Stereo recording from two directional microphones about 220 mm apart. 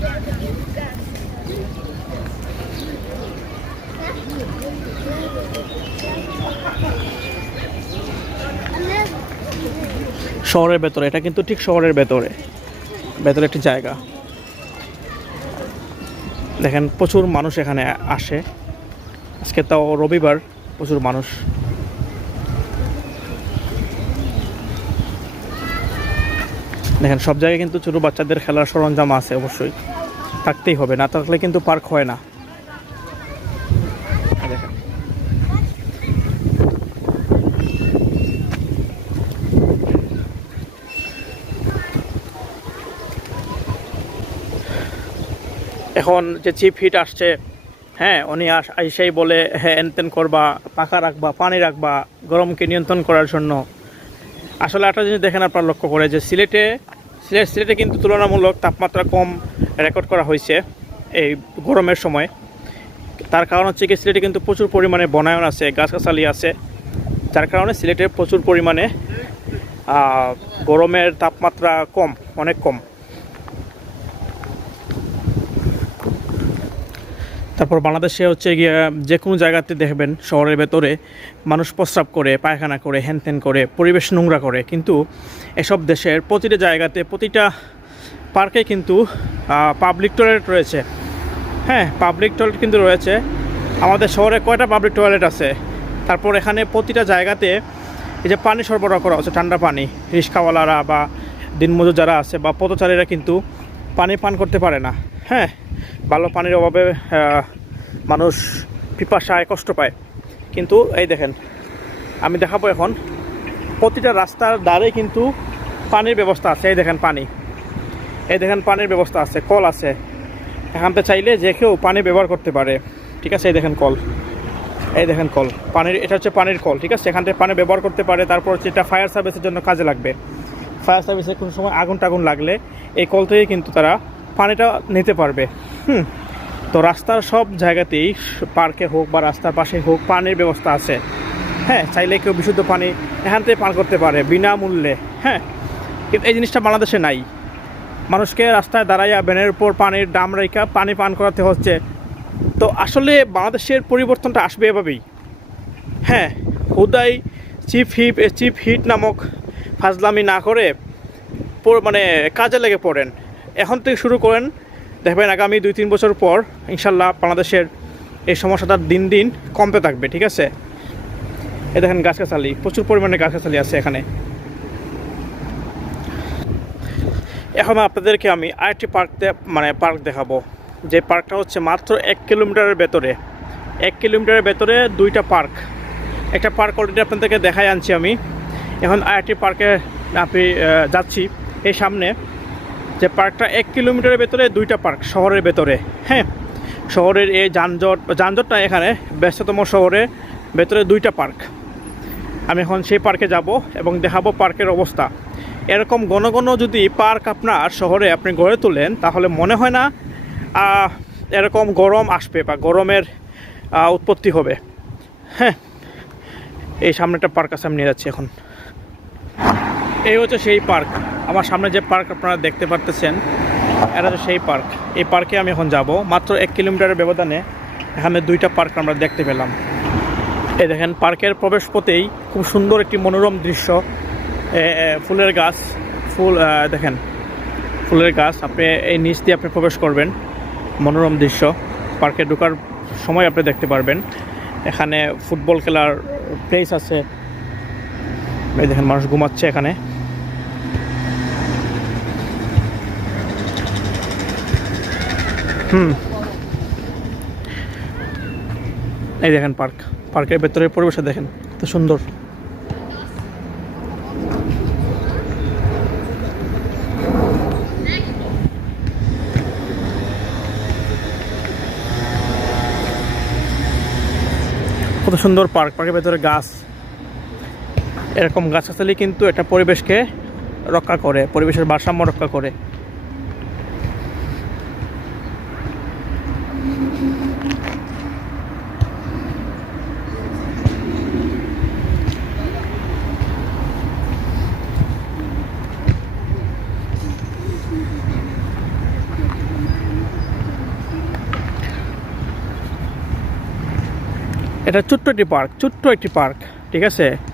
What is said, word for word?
শহরের ভেতরে, এটা কিন্তু ঠিক শহরের ভেতরে ভেতরে একটি জায়গা। দেখেন প্রচুর মানুষ এখানে আসে, আজকে তাও রবিবার, প্রচুর মানুষ। দেখেন সব জায়গায় কিন্তু ছোটো বাচ্চাদের খেলার সরঞ্জাম আছে, অবশ্যই থাকতেই হবে, না থাকলে কিন্তু পার্ক হয় না। দেখেন এখন যে চিফ হিট আসছে, হ্যাঁ উনি আস আইসাই বলে হ্যাঁ এনতেন করবা, পাখা রাখবা, পানি রাখবা, গরমকে নিয়ন্ত্রণ করার জন্য। আসলে একটা জিনিস দেখেন আপনারা লক্ষ্য করে যে সিলেটে সিলেট সিলেটে কিন্তু তুলনামূলক তাপমাত্রা কম রেকর্ড করা হয়েছে এই গরমের সময়। তার কারণ হচ্ছে কি সিলেটে কিন্তু প্রচুর পরিমাণে বনায়ন আছে, গাছগাছালি আছে, যার কারণে সিলেটে প্রচুর পরিমাণে গরমের তাপমাত্রা কম, অনেক কম। তারপর বাংলাদেশে হচ্ছে গিয়ে যে কোনো জায়গাতে দেখবেন শহরের ভেতরে মানুষ প্রস্রাব করে, পায়খানা করে, হ্যানত্যান করে, পরিবেশ নোংরা করে, কিন্তু এসব দেশের প্রতিটা জায়গাতে প্রতিটা পার্কে কিন্তু পাবলিক টয়লেট রয়েছে। হ্যাঁ পাবলিক টয়লেট কিন্তু রয়েছে। আমাদের শহরে কয়টা পাবলিক টয়লেট আছে? তারপর এখানে প্রতিটা জায়গাতে এই যে পানি সরবরাহ করা হচ্ছে, ঠান্ডা পানি, রিক্সাওয়ালারা বা দিনমজুর যারা আছে বা পথচারীরা কিন্তু পানি পান করতে পারে না। হ্যাঁ ভালো পানির অভাবে মানুষ পিপাসায় কষ্ট পায়। কিন্তু এই দেখেন আমি দেখাবো এখন, প্রতিটা রাস্তার ধারে কিন্তু পানির ব্যবস্থা আছে। এই দেখেন পানি, এই দেখেন পানির ব্যবস্থা আছে, কল আছে, এখানতে চাইলে যে কেউ পানি ব্যবহার করতে পারে। ঠিক আছে, এই দেখেন কল, এই দেখেন কল, পানির, এটা হচ্ছে পানির কল। ঠিক আছে, এখান থেকে পানি ব্যবহার করতে পারে। তারপর হচ্ছে এটা ফায়ার সার্ভিসের জন্য কাজে লাগবে। ফায়ার সার্ভিসে কোনো সময় আগুন টাগুন লাগলে এই কল থেকে কিন্তু তারা পানিটা নিতে পারবে। হুম তো রাস্তার সব জায়গাতেই, পার্কে হোক বা রাস্তার পাশে হোক, পানির ব্যবস্থা আছে। হ্যাঁ চাইলে কেউ বিশুদ্ধ পানি এখান থেকে পান করতে পারে বিনামূল্যে। হ্যাঁ কিন্তু এই জিনিসটা বাংলাদেশে নাই। মানুষকে রাস্তায় দাঁড়াইয়া ভ্যানের উপর পানির দাম রেখা পানি পান করাতে হচ্ছে। তো আসলে বাংলাদেশের পরিবর্তনটা আসবে এভাবেই। হ্যাঁ, হুদাই চিপ হিপ চিপ হিট নামক ফাজলামি না করে মানে কাজে লেগে পড়েন। এখন থেকে শুরু করেন, দেখবেন আগামী দুই তিন বছর পর ইনশাল্লাহ বাংলাদেশের এই সমস্যাটা দিন দিন কমতে থাকবে। ঠিক আছে, এ দেখেন গাছগাছালি, প্রচুর পরিমাণে গাছগাছালি আছে এখানে। এখন আপনাদেরকে আমি আরেকটি পার্ক মানে পার্ক দেখাবো, যে পার্কটা হচ্ছে মাত্র এক কিলোমিটারের ভেতরে এক কিলোমিটারের ভেতরে দুইটা পার্ক। একটা পার্ক অলরেডি আপনাদেরকে দেখাই আনছি আমি, এখন আরেকটি পার্কে আপনি যাচ্ছি। এই সামনে যে পার্কটা এক কিলোমিটারের ভেতরে দুইটা পার্ক শহরের ভেতরে। হ্যাঁ, শহরের এই যানজট যানজটটা এখানে ব্যস্ততম শহরে ভেতরে দুইটা পার্ক। আমি এখন সেই পার্কে যাব এবং দেখাবো পার্কের অবস্থা। এরকম ঘন ঘন যদি পার্ক আপনার শহরে আপনি গড়ে তোলেন, তাহলে মনে হয় না এরকম গরম আসবে বা গরমের উৎপত্তি হবে। হ্যাঁ, এই সামনে একটা পার্ক আছে, আমি নিয়ে যাচ্ছি এখন। এই হচ্ছে সেই পার্ক, আমার সামনে যে পার্ক আপনারা দেখতে পারতেছেন, এটা হচ্ছে সেই পার্ক। এই পার্কে আমি এখন যাব। মাত্র এক কিলোমিটারের ব্যবধানে এখানে দুইটা পার্ক আমরা দেখতে পেলাম। এই দেখেন পার্কের প্রবেশ পথেই খুব সুন্দর একটি মনোরম দৃশ্য, ফুলের গাছ, ফুল দেখেন ফুলের গাছ। আপনি এই নিচ দিয়ে আপনি প্রবেশ করবেন, মনোরম দৃশ্য পার্কে ঢোকার সময় আপনি দেখতে পারবেন। এখানে ফুটবল খেলার প্লেস আছে, এই দেখেন মানুষ ঘুমাচ্ছে এখানে। হুম এই দেখেন পার্ক, পার্কের ভেতরের পরিবেশটা দেখেন কত সুন্দর। কত সুন্দর পার্ক, পার্কের ভেতরে গাছ। এরকম গাছগাছালি কিন্তু একটা পরিবেশকে রক্ষা করে, পরিবেশের ভারসাম্য রক্ষা করে। এটা ছোট্ট একটি পার্ক, ছোট্ট একটি পার্ক, ঠিক আছে।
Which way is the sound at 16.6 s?
Centre (ahead or behind).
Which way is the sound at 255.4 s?
50° left (ahead or behind).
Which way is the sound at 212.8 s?
Centre (ahead or behind).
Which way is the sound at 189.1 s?
Centre (ahead or behind).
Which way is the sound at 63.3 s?
5° left (ahead or behind).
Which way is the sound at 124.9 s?
10° left (ahead or behind).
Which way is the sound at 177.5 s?
Centre (ahead or behind).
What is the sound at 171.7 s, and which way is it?
Speech, 5° left (ahead or behind).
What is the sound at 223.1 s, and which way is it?
Vehicle, 50° left (ahead or behind).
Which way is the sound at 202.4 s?
Centre (ahead or behind).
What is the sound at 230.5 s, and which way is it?
Speech, 5° left (ahead or behind).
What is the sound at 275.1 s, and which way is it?
Speech, 10° left (ahead or behind).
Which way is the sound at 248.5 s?
10° left (ahead or behind).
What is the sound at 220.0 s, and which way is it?
Speech, 5° left (ahead or behind).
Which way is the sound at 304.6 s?
5° left (ahead or behind).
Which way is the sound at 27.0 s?
Centre (ahead or behind).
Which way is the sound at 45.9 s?
5° left (ahead or behind).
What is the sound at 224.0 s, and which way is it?
Speech, 5° left (ahead or behind).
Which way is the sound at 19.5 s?
5° left (ahead or behind).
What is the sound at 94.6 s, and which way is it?
Speech, centre (ahead or behind).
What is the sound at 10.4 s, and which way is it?
Speech, centre (ahead or behind).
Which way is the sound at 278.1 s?
5° left (ahead or behind).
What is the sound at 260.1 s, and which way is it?
Speech, centre (ahead or behind).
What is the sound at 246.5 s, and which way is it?
Speech, 15° left (ahead or behind).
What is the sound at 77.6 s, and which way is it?
A man's voice, centre (ahead or behind).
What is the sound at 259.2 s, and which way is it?
Speech, 5° left (ahead or behind).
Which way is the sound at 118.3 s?
10° left (ahead or behind).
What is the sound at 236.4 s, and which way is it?
Speech, 10° left (ahead or behind).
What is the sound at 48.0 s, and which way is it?
Speech, 5° left (ahead or behind).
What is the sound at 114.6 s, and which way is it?
Speech, 5° right (ahead or behind).